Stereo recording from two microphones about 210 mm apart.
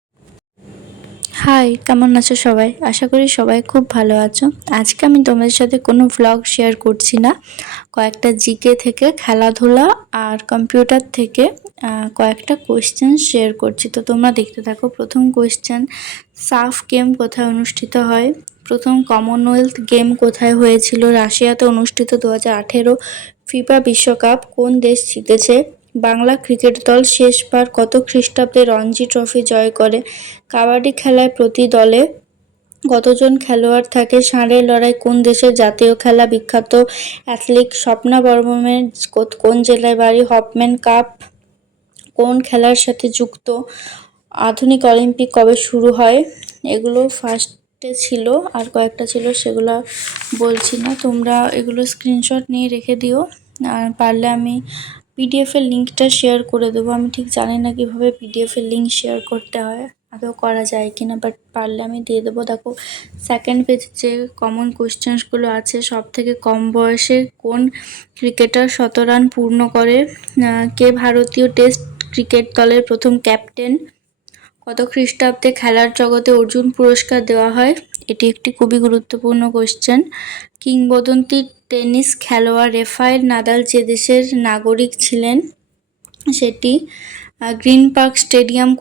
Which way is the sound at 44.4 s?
25° right (ahead or behind).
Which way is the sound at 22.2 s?
45° right (ahead or behind).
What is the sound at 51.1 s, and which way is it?
Speech, 40° right (ahead or behind).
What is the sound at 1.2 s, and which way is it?
A woman's voice, 50° right (ahead or behind).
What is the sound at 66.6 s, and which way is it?
A woman's voice, 50° right (ahead or behind).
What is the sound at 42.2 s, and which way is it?
Speech, 30° right (ahead or behind).